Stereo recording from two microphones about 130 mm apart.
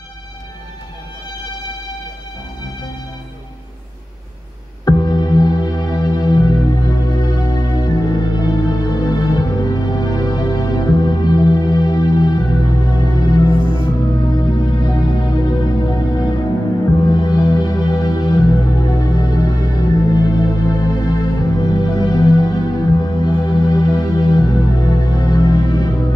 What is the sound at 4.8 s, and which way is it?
Music, 30° left (ahead or behind).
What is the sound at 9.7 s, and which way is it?
Music, 30° left (ahead or behind).